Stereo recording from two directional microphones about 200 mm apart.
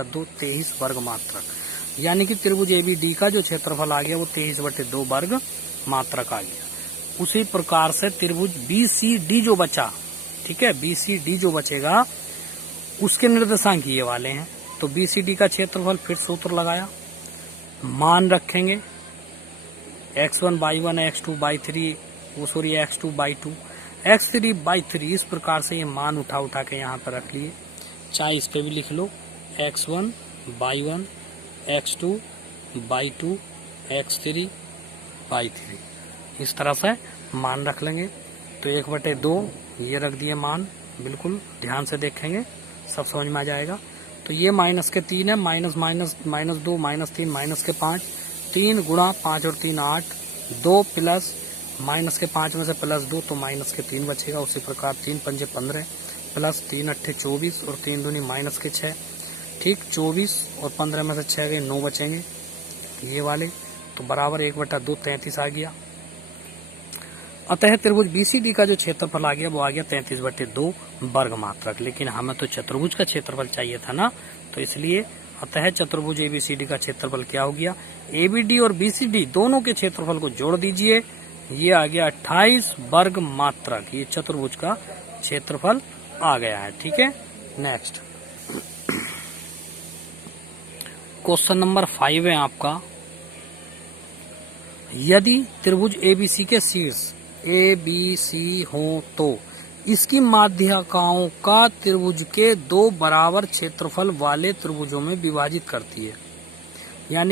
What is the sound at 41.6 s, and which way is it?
Speech, 15° left (ahead or behind).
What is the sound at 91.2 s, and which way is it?
Speech, 10° left (ahead or behind).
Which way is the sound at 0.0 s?
15° left (ahead or behind).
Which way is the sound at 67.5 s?
10° left (ahead or behind).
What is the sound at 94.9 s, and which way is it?
Speech, 10° left (ahead or behind).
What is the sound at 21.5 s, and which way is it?
Speech, 15° left (ahead or behind).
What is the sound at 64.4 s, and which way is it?
Speech, 15° left (ahead or behind).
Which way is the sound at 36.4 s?
5° left (ahead or behind).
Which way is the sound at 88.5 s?
15° left (ahead or behind).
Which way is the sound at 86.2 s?
10° left (ahead or behind).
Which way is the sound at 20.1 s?
15° left (ahead or behind).